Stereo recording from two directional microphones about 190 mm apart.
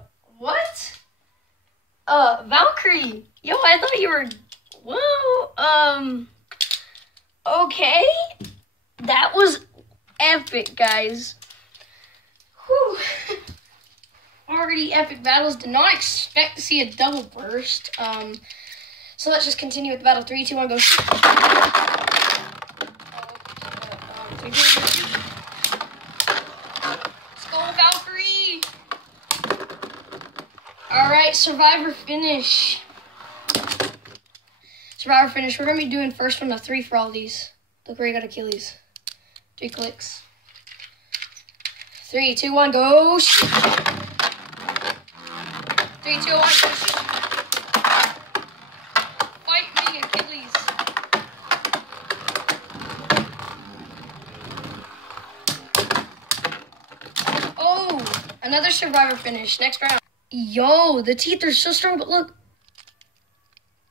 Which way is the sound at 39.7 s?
45° right (ahead or behind).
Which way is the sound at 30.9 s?
55° right (ahead or behind).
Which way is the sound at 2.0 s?
Centre (ahead or behind).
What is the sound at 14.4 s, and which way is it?
A woman's voice, 55° right (ahead or behind).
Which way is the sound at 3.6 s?
5° left (ahead or behind).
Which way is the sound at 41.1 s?
50° right (ahead or behind).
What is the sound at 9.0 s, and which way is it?
A woman's voice, 30° left (ahead or behind).